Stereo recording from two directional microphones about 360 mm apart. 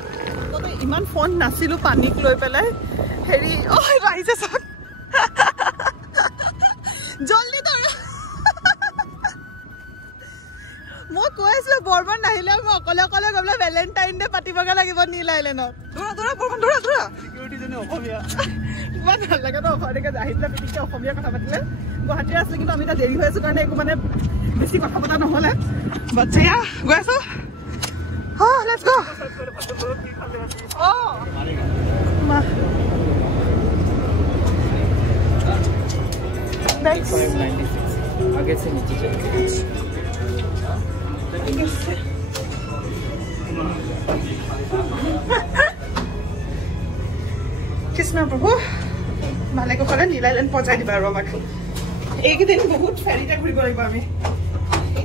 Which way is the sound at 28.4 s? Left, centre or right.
Centre.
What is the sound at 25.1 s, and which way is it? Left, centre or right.
Speech, centre.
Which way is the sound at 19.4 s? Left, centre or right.
Centre.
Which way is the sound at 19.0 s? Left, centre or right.
Right.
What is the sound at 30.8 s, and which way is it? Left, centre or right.
Speech, centre.